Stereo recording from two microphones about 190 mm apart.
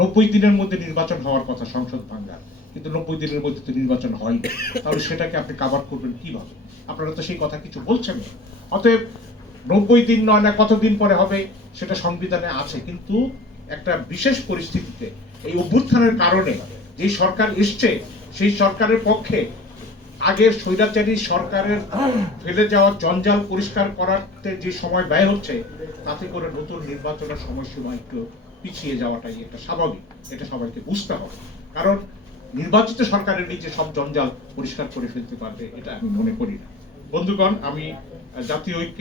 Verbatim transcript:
নব্বই দিনের মধ্যে নির্বাচন হওয়ার কথা সংসদ ভাঙ্গার, কিন্তু নব্বই দিনের মধ্যে তো নির্বাচন হয়নি, তাহলে সেটাকে আপনি কাভার করবেন কিভাবে? আপনারা তো সেই কথা কিছু বলছেন না। অতএব নব্বই দিন নয় না কতদিন পরে হবে সেটা সংবিধানে আছে, কিন্তু একটা বিশেষ পরিস্থিতিতে এই অভ্যুত্থানের কারণে যে সরকার এসছে সেই সরকারের পক্ষে আগের স্বৈরাচারী সরকারের ফেলে যাওয়া জঞ্জাল পরিষ্কার করাতে যে সময় ব্যয় হচ্ছে, তাতে করে নতুন নির্বাচনের সময়সীমা একটু পিছিয়ে যাওয়াটাই একটা স্বাভাবিক, এটা সবাইকে বুঝতে হবে। কারণ নির্বাচিত সরকারের নিজে সব জঞ্জাল পরিষ্কার করে ফেলতে পারবে এটা আমি মনে করি না। বন্ধুগণ, আমি জাতীয় ঐক্য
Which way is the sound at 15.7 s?
65° left (ahead or behind).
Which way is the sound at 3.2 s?
65° left (ahead or behind).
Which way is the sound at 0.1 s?
65° left (ahead or behind).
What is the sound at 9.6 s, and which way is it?
Speech, 65° left (ahead or behind).